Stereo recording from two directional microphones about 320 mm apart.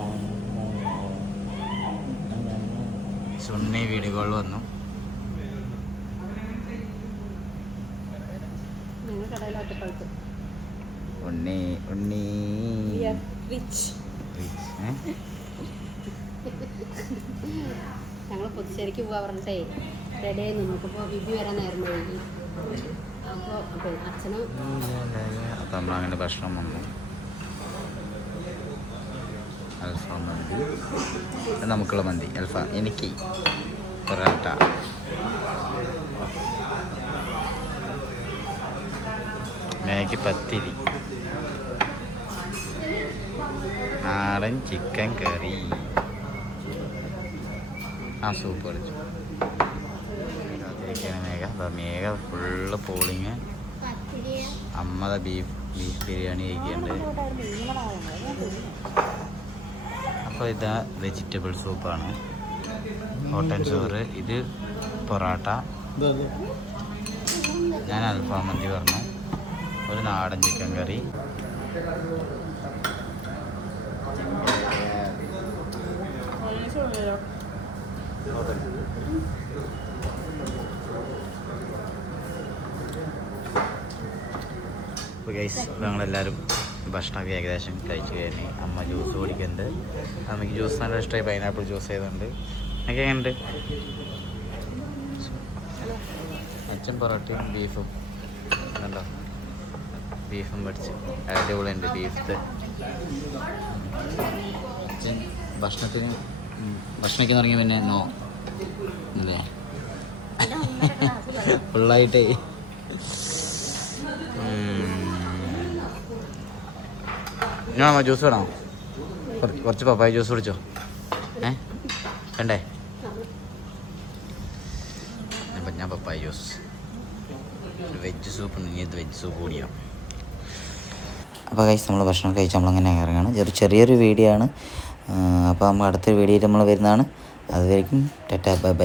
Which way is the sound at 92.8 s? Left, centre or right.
Centre.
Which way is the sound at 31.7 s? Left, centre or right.
Centre.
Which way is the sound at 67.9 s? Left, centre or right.
Centre.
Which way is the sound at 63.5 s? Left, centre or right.
Centre.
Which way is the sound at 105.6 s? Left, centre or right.
Centre.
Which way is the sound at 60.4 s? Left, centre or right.
Centre.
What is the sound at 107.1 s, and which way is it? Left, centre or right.
A man's voice, centre.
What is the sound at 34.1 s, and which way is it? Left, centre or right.
Speech, centre.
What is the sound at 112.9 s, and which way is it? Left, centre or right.
Mechanisms, centre.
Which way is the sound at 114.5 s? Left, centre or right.
Centre.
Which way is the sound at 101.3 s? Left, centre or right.
Centre.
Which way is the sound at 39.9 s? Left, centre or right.
Centre.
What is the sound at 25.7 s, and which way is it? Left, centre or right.
Speech, centre.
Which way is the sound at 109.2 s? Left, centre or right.
Centre.